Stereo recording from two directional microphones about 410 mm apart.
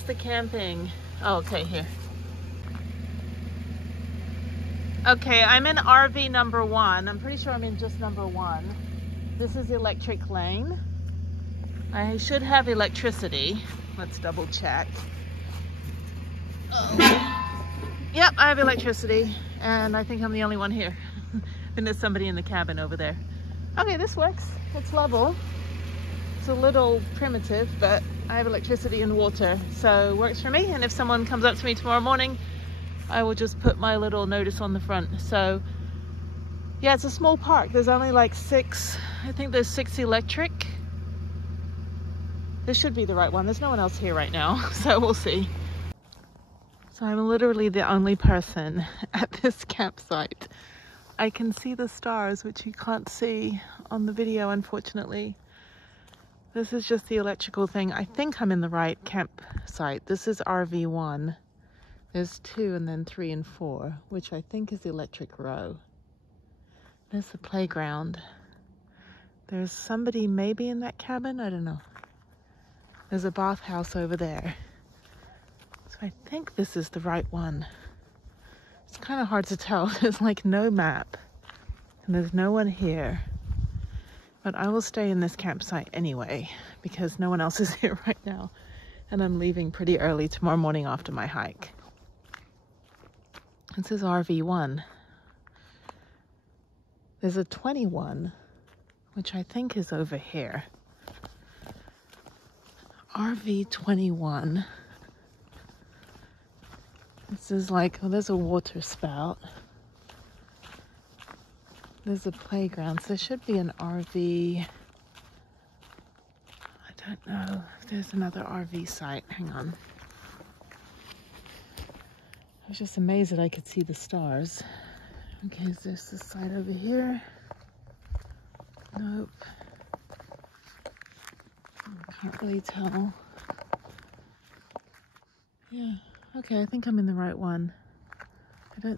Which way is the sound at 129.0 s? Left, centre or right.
Centre.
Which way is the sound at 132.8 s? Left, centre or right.
Left.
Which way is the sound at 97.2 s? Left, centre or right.
Centre.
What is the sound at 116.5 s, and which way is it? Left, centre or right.
Speech, centre.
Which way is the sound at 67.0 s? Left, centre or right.
Centre.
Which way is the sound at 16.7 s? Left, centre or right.
Centre.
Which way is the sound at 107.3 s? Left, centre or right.
Centre.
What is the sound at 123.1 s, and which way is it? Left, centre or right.
Speech, centre.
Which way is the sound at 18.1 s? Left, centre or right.
Centre.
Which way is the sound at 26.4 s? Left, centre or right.
Centre.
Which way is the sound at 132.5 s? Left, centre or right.
Centre.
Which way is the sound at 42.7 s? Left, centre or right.
Centre.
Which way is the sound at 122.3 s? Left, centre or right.
Centre.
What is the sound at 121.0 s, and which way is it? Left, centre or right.
Walk, centre.